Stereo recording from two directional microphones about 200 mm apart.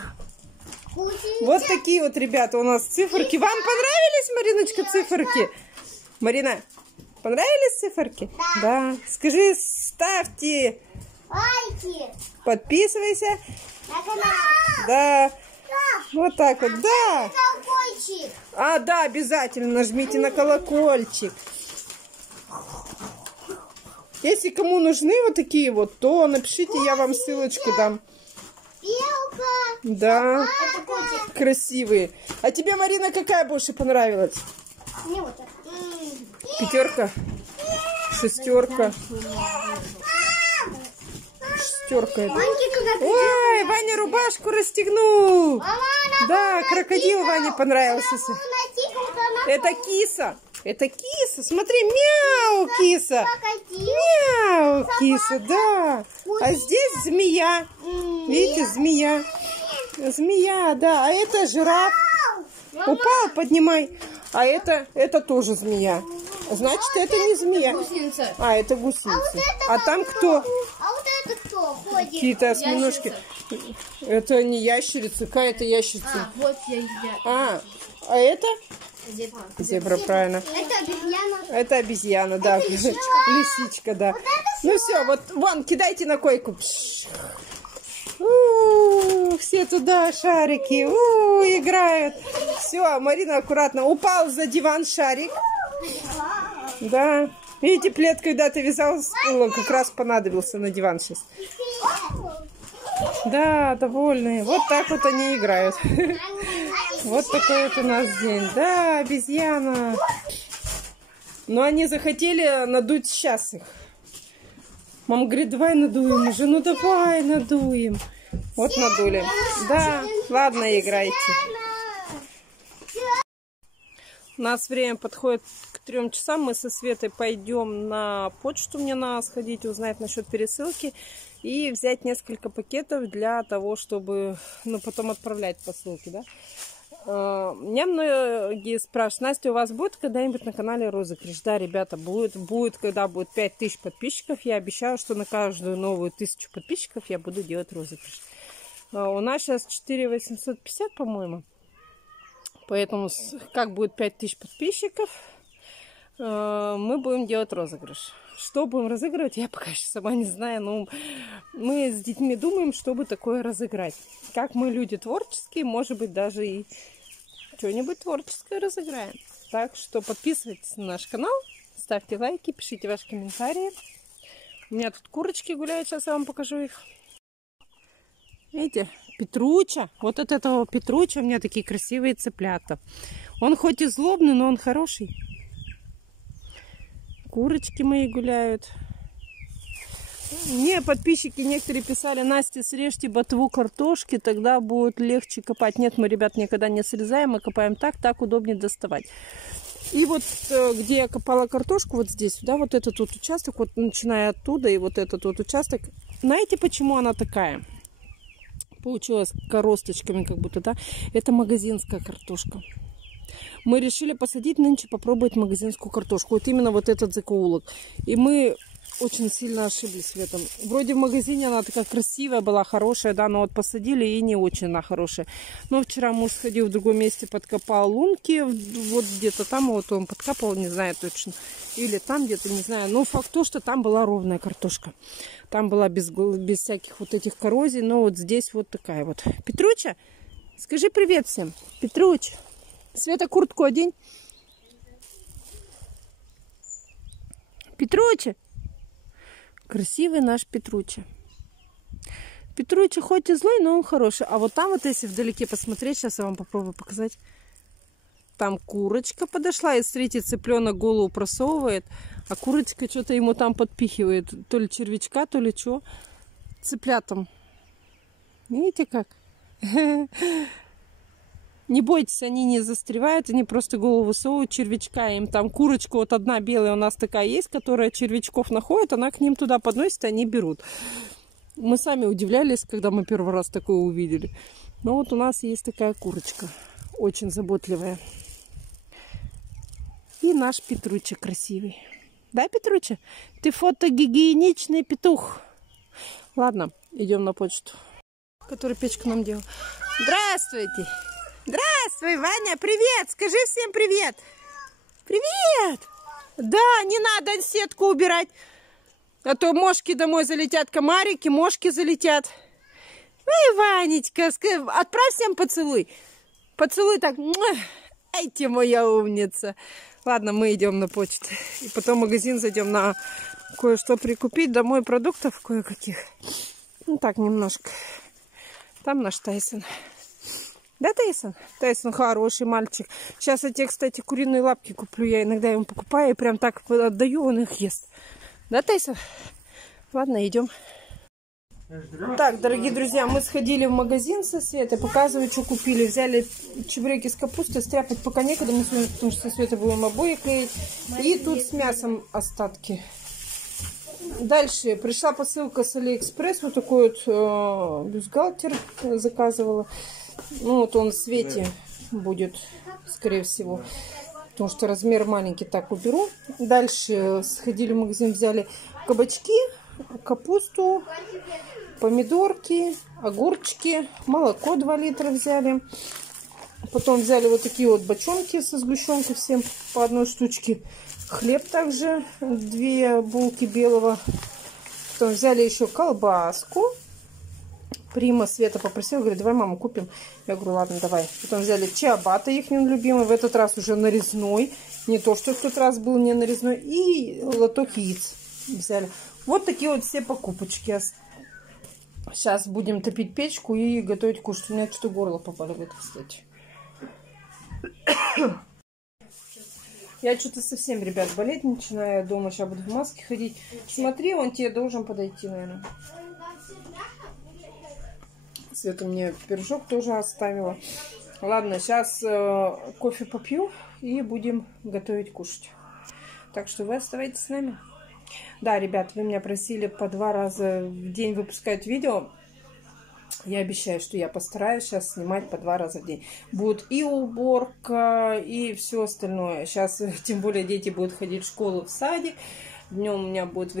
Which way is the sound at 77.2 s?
20° right (ahead or behind).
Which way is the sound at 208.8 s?
30° right (ahead or behind).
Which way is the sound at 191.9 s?
30° right (ahead or behind).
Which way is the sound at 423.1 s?
20° left (ahead or behind).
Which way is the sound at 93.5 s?
15° right (ahead or behind).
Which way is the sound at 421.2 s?
15° left (ahead or behind).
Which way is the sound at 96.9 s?
10° right (ahead or behind).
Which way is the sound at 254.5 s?
15° right (ahead or behind).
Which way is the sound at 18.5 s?
10° right (ahead or behind).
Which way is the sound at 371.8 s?
15° right (ahead or behind).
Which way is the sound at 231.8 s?
15° right (ahead or behind).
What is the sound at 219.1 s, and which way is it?
Speech, 25° right (ahead or behind).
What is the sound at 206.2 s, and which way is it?
Speech, 35° right (ahead or behind).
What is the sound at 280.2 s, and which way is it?
Speech, 15° right (ahead or behind).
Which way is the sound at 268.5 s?
20° right (ahead or behind).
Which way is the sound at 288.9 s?
15° right (ahead or behind).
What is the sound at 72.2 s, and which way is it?
Speech, 10° right (ahead or behind).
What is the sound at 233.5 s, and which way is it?
Speech, 25° right (ahead or behind).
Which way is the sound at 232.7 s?
25° right (ahead or behind).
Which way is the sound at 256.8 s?
5° right (ahead or behind).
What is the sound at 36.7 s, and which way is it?
Speech, 10° right (ahead or behind).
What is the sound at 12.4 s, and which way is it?
A woman's voice, 10° right (ahead or behind).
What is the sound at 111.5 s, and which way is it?
A child's voice, 15° right (ahead or behind).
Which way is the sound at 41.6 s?
20° right (ahead or behind).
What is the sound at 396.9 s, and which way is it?
Speech, 15° right (ahead or behind).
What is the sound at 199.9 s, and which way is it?
Speech, 20° right (ahead or behind).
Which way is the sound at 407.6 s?
15° right (ahead or behind).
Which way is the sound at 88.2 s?
20° right (ahead or behind).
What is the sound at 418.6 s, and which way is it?
Speech, 15° left (ahead or behind).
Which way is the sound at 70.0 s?
10° right (ahead or behind).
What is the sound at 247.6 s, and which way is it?
Speech, 45° right (ahead or behind).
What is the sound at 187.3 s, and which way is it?
Speech, 45° right (ahead or behind).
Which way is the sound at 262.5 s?
15° right (ahead or behind).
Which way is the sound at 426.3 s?
10° left (ahead or behind).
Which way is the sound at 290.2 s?
20° right (ahead or behind).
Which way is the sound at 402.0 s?
20° right (ahead or behind).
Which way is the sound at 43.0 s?
10° right (ahead or behind).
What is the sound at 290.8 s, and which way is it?
Speech, 35° right (ahead or behind).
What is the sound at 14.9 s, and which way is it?
A woman's voice, 10° right (ahead or behind).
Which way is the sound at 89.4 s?
30° right (ahead or behind).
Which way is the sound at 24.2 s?
15° right (ahead or behind).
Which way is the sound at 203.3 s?
15° right (ahead or behind).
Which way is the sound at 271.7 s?
30° right (ahead or behind).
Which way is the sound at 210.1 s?
35° right (ahead or behind).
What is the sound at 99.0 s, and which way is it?
A child's voice, 5° right (ahead or behind).